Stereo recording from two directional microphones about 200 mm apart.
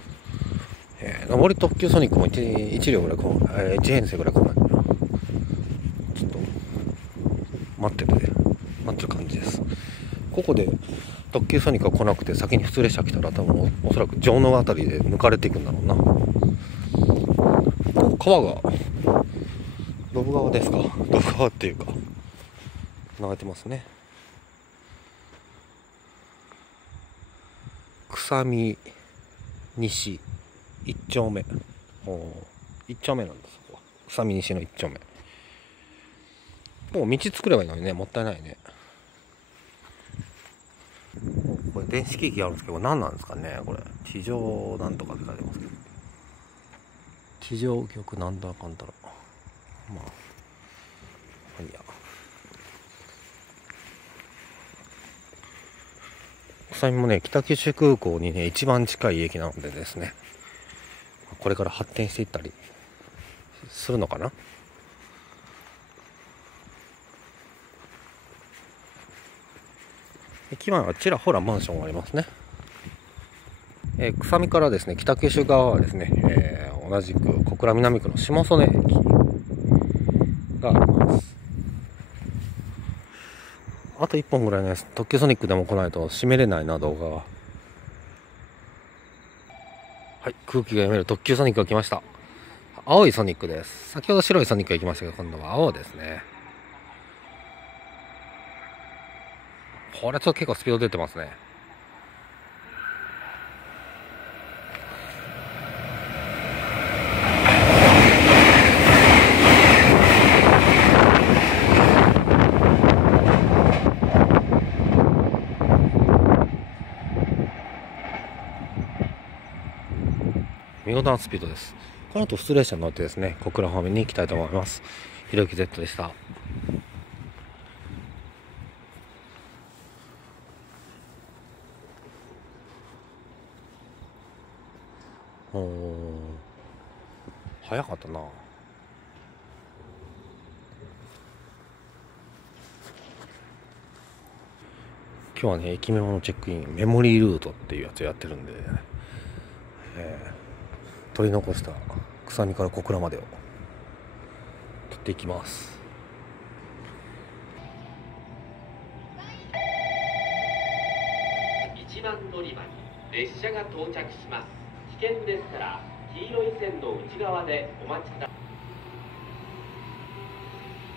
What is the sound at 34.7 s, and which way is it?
Speech, 5° right (ahead or behind).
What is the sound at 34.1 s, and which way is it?
Speech, 25° right (ahead or behind).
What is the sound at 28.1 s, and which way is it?
Speech, 20° right (ahead or behind).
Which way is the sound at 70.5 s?
15° right (ahead or behind).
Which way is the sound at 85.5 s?
15° right (ahead or behind).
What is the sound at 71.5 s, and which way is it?
Speech, 25° right (ahead or behind).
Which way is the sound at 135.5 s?
10° left (ahead or behind).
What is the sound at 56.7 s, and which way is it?
Speech, 10° right (ahead or behind).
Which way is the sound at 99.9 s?
10° right (ahead or behind).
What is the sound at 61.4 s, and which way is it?
Speech, 20° right (ahead or behind).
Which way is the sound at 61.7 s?
30° right (ahead or behind).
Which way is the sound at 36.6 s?
5° right (ahead or behind).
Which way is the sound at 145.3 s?
5° right (ahead or behind).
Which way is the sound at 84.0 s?
10° right (ahead or behind).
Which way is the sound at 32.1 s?
10° right (ahead or behind).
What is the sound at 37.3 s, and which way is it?
Speech, 15° left (ahead or behind).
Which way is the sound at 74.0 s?
10° right (ahead or behind).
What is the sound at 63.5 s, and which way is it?
Speech, 20° right (ahead or behind).